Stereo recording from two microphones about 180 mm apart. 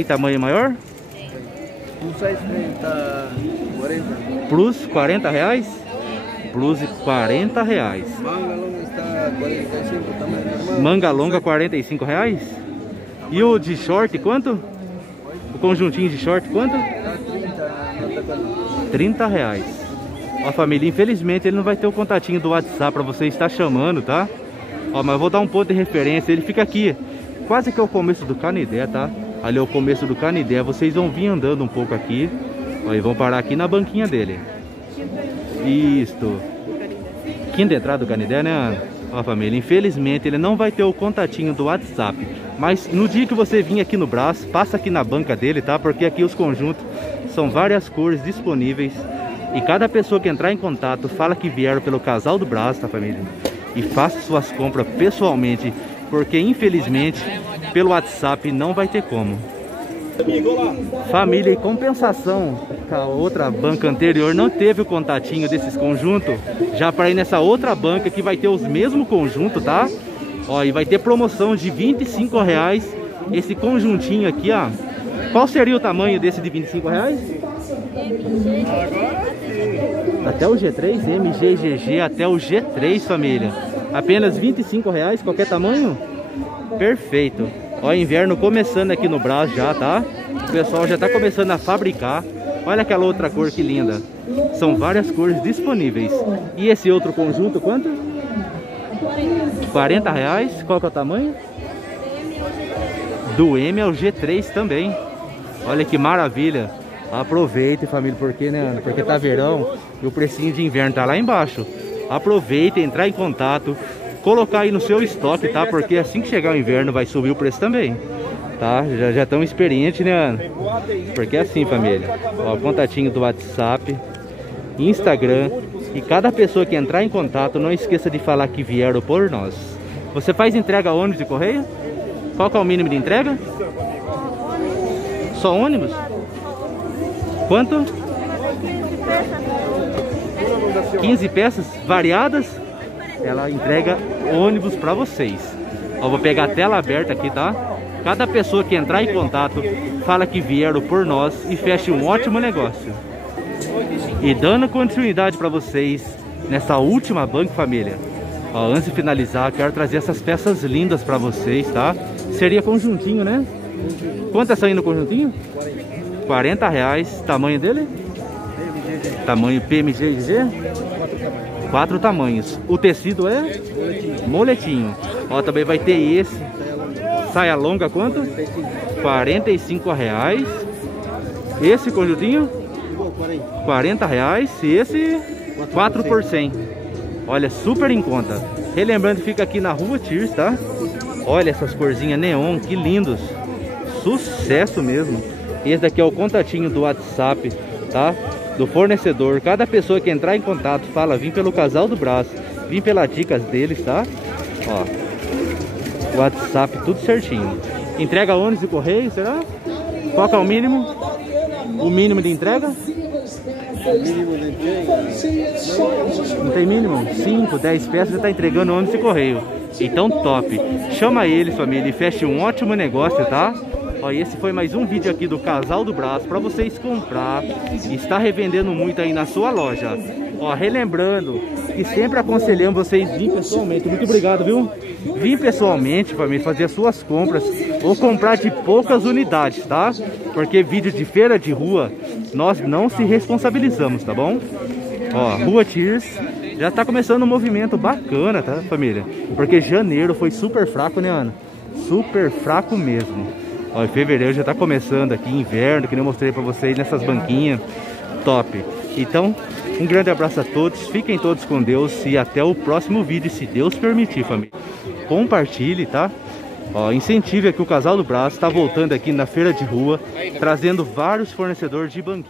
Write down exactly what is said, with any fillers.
Tamanho maior? Blusa quarenta. Plus quarenta reais? Blusa quarenta reais. Manga longa está quarenta e cinco também normal. Manga longa quarenta e cinco reais? E o de short quanto? O conjuntinho de short quanto? trinta reais. Ó, família, infelizmente ele não vai ter o contatinho do WhatsApp para você estar chamando, tá? Ó, mas eu vou dar um ponto de referência. Ele fica aqui, quase que é o começo do Canidé, tá? Ali é o começo do Canidé. Vocês vão vir andando um pouco aqui. Ó, e vão parar aqui na banquinha dele. Isto. Quinta entrada do Canidé, né? Ó, família, infelizmente ele não vai ter o contatinho do WhatsApp. Mas no dia que você vir aqui no Brás, passa aqui na banca dele, tá? Porque aqui os conjuntos são várias cores disponíveis. E cada pessoa que entrar em contato fala que vieram pelo Casal do Brás, tá, família? E faça suas compras pessoalmente, porque infelizmente pelo WhatsApp não vai ter como. Família, em compensação, a outra banca anterior não teve o contatinho desses conjuntos. Já para ir nessa outra banca que vai ter os mesmos conjuntos, tá? Ó, e vai ter promoção de vinte e cinco reais esse conjuntinho aqui, ó. Qual seria o tamanho desse de vinte e cinco reais? Até o G três, M G G G até o G três, família. Apenas vinte e cinco reais, qualquer tamanho? Perfeito. Ó, inverno começando aqui no Brás já, tá? O pessoal já tá começando a fabricar. Olha aquela outra cor que linda. São várias cores disponíveis. E esse outro conjunto, quanto? quarenta reais. Qual que é o tamanho? Do M ao G três também. Olha que maravilha. Aproveite, família, porque, né, porque tá verão e o precinho de inverno tá lá embaixo. Aproveite, entrar em contato, colocar aí no seu estoque, tá? Porque assim que chegar o inverno vai subir o preço também, tá? Já já tão experiente, né? Porque é assim, família. Ó, contatinho do WhatsApp, Instagram. E cada pessoa que entrar em contato, não esqueça de falar que vieram por nós. Você faz entrega ônibus e correio? Qual que é o mínimo de entrega? Só ônibus? Quanto? quinze peças variadas. Ela entrega ônibus para vocês. Ó, vou pegar a tela aberta aqui, tá? Cada pessoa que entrar em contato fala que vieram por nós e fecha um ótimo negócio. E dando continuidade para vocês nessa última banca, família. Ó, antes de finalizar, quero trazer essas peças lindas para vocês, tá? Seria conjuntinho, né? Quanto tá saindo o conjuntinho? quarenta reais. Tamanho dele? Tamanho P M G G? Quatro tamanhos. O tecido é? Moletinho. Moletinho. Ó, também vai ter esse. Saia longa quanto? quarenta e cinco reais. Esse conjuntinho? quarenta reais. E esse? quatro por cem. Olha, super em conta. Relembrando, fica aqui na rua Tirs, tá? Olha essas corzinhas neon, que lindos. Sucesso mesmo. Esse daqui é o contatinho do WhatsApp, tá? Do fornecedor. Cada pessoa que entrar em contato fala, vim pelo Casal do Brás, vim pelas dicas deles, tá? Ó, WhatsApp tudo certinho. Entrega ônibus e correio, será? Qual que é o mínimo? O mínimo de entrega? Mínimo de entrega. Não tem mínimo? cinco, dez peças já tá entregando ônibus e correio. Então top. Chama eles, família, e feche um ótimo negócio, tá? Ó, esse foi mais um vídeo aqui do Casal do Brás para vocês comprar e está revendendo muito aí na sua loja. Ó, relembrando que sempre aconselhamos vocês vir pessoalmente. Muito obrigado, viu? Vim pessoalmente, família, fazer as suas compras ou comprar de poucas unidades, tá? Porque vídeo de feira de rua nós não se responsabilizamos, tá bom? Ó, Rua Tirs. Já tá começando um movimento bacana, tá, família? Porque janeiro foi super fraco, né, Ana? Super fraco mesmo. Ó, em fevereiro já tá começando aqui, inverno, que nem eu mostrei pra vocês nessas banquinhas. Top. Então, um grande abraço a todos, fiquem todos com Deus e até o próximo vídeo, se Deus permitir, família. Compartilhe, tá? Ó, incentive aqui o Casal do Brás, tá voltando aqui na feira de rua, trazendo vários fornecedores de banquinhas.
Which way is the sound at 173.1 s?
20° right (ahead or behind).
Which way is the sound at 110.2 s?
10° left (ahead or behind).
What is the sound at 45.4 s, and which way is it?
Speech, 5° left (ahead or behind).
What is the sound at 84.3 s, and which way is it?
Speech, 15° right (ahead or behind).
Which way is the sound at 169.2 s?
Centre (ahead or behind).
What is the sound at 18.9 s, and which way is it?
Speech, 5° left (ahead or behind).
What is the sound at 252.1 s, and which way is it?
Speech, 10° left (ahead or behind).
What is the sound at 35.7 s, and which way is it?
A man's voice, centre (ahead or behind).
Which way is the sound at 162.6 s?
20° right (ahead or behind).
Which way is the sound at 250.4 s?
25° left (ahead or behind).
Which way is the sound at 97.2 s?
20° right (ahead or behind).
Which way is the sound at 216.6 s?
20° right (ahead or behind).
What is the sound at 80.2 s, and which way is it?
A man's voice, 20° right (ahead or behind).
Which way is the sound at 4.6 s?
Centre (ahead or behind).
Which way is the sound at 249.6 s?
10° left (ahead or behind).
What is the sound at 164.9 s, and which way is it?
Speech, 20° right (ahead or behind).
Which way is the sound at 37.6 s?
5° right (ahead or behind).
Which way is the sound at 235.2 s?
10° left (ahead or behind).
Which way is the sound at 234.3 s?
25° right (ahead or behind).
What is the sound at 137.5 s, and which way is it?
Speech, centre (ahead or behind).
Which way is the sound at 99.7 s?
5° right (ahead or behind).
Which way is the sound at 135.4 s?
Centre (ahead or behind).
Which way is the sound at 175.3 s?
5° left (ahead or behind).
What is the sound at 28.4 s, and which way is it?
A man's voice, 5° right (ahead or behind).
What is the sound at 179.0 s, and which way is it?
Speech, 5° right (ahead or behind).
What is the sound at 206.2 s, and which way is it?
Speech, 5° left (ahead or behind).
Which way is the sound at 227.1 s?
5° left (ahead or behind).